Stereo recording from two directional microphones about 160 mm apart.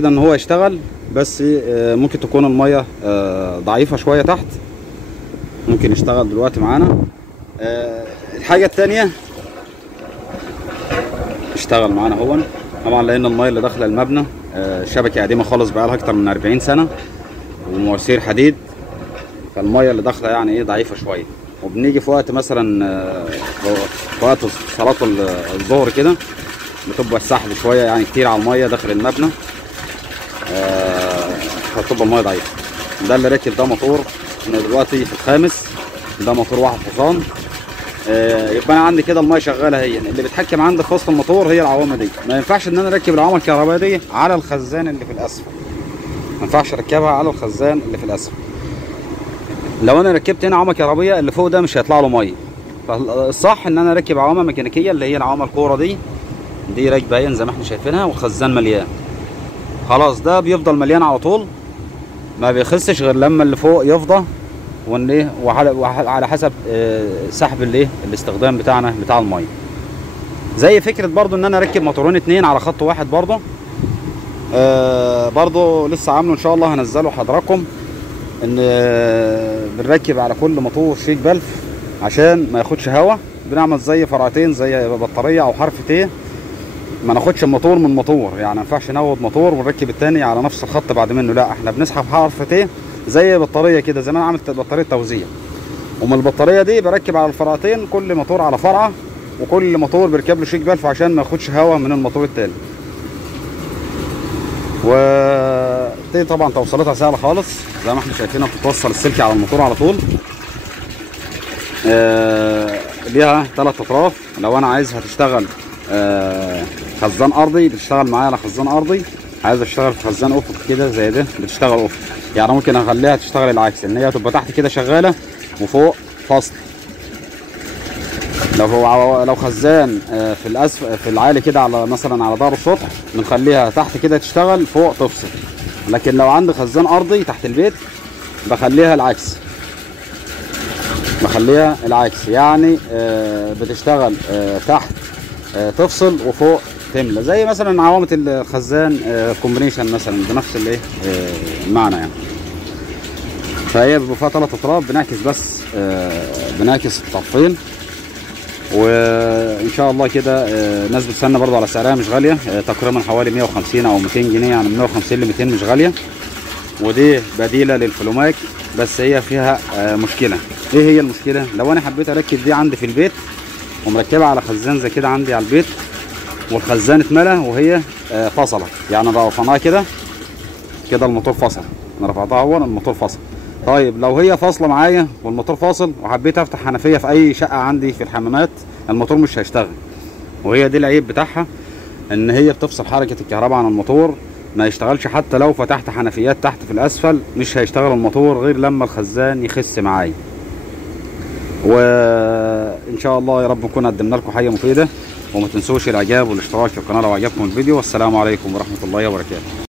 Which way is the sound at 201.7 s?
10° left (ahead or behind).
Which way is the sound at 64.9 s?
5° right (ahead or behind).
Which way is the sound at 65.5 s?
10° left (ahead or behind).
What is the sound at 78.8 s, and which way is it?
Speech, 5° left (ahead or behind).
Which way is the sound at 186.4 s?
15° left (ahead or behind).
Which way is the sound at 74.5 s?
Centre (ahead or behind).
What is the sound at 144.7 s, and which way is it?
Speech, 20° left (ahead or behind).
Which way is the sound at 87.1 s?
15° left (ahead or behind).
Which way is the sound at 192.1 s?
15° left (ahead or behind).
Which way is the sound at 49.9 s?
Centre (ahead or behind).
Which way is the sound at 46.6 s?
Centre (ahead or behind).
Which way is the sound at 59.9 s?
Centre (ahead or behind).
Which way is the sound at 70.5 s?
10° right (ahead or behind).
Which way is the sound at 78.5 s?
30° left (ahead or behind).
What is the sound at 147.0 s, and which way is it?
Speech, centre (ahead or behind).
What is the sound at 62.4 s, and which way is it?
Speech, centre (ahead or behind).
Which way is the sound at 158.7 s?
5° left (ahead or behind).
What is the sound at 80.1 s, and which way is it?
Speech, 20° right (ahead or behind).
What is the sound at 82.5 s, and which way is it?
Speech, 5° left (ahead or behind).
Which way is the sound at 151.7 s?
5° right (ahead or behind).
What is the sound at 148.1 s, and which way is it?
Speech, 20° left (ahead or behind).